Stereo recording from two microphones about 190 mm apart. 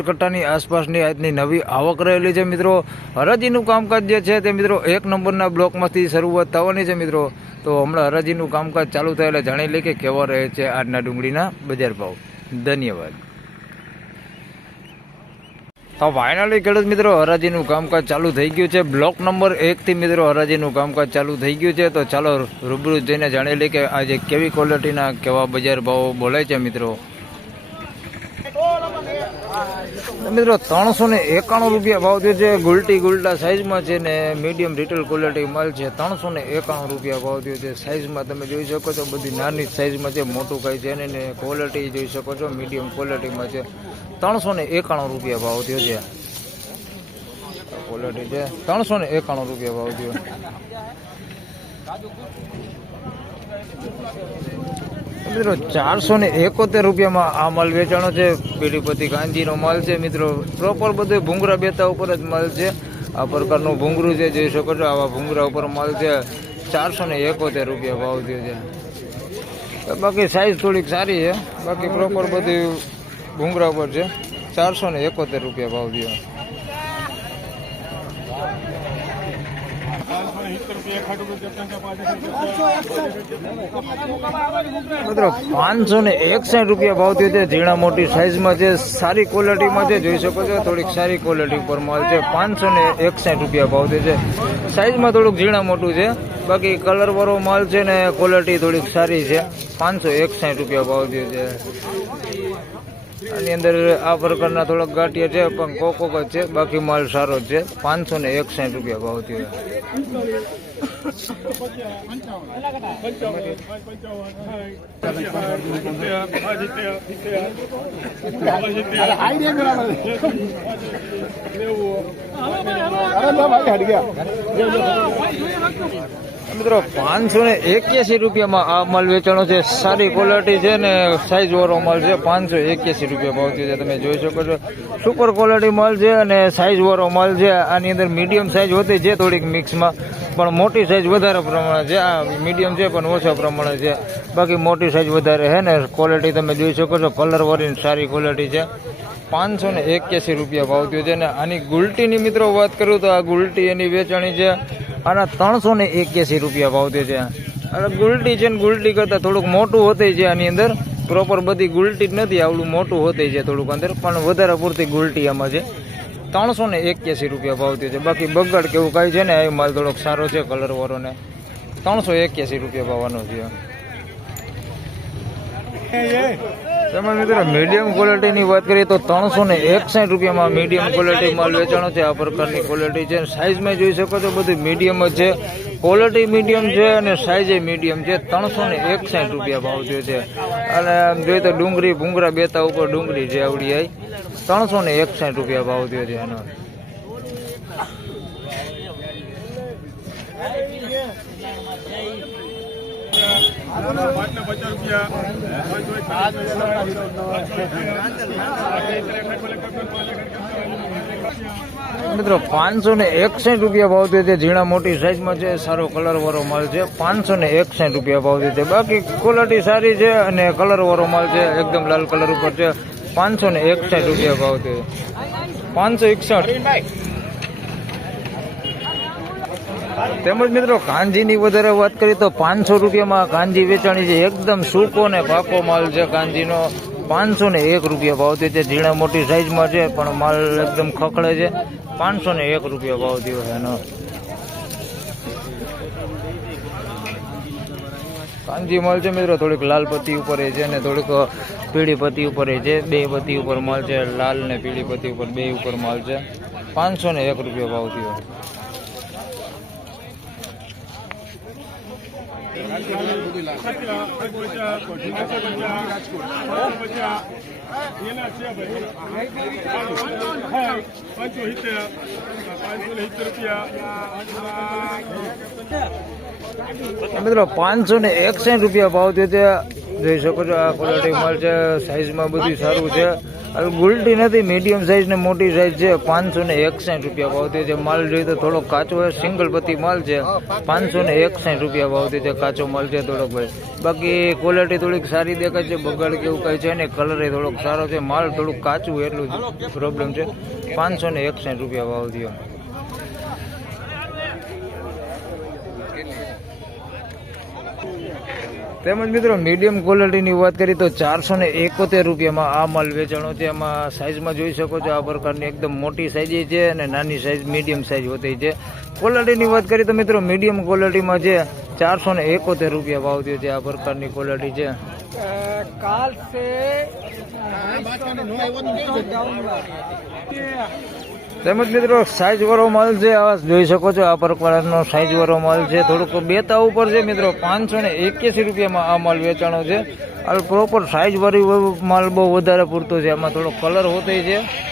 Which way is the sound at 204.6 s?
10° right (ahead or behind).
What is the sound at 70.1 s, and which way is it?
Speech, 10° right (ahead or behind).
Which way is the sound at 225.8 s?
5° right (ahead or behind).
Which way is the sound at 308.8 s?
10° right (ahead or behind).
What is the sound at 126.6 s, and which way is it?
Speech, 10° right (ahead or behind).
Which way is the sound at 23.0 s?
Centre (ahead or behind).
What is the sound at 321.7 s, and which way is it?
A man's voice, 10° right (ahead or behind).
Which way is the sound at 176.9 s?
Centre (ahead or behind).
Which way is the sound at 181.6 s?
5° right (ahead or behind).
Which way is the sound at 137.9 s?
10° right (ahead or behind).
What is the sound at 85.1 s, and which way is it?
Speech, 15° right (ahead or behind).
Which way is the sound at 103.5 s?
10° right (ahead or behind).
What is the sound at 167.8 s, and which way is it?
Speech, 10° right (ahead or behind).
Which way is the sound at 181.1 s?
10° left (ahead or behind).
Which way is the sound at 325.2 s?
25° right (ahead or behind).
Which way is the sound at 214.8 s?
10° right (ahead or behind).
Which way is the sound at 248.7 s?
5° right (ahead or behind).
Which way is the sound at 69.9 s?
10° left (ahead or behind).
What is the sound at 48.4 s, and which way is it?
Speech, centre (ahead or behind).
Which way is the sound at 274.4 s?
Centre (ahead or behind).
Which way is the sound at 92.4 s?
10° right (ahead or behind).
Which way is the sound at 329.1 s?
50° right (ahead or behind).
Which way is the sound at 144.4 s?
15° right (ahead or behind).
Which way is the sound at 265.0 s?
50° right (ahead or behind).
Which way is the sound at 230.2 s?
10° right (ahead or behind).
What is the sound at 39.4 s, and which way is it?
Speech, centre (ahead or behind).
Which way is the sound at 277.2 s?
20° right (ahead or behind).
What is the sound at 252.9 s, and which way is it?
Speech, 5° right (ahead or behind).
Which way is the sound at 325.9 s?
40° right (ahead or behind).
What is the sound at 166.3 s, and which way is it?
Speech, centre (ahead or behind).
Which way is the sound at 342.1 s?
10° right (ahead or behind).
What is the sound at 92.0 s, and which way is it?
Speech, 10° left (ahead or behind).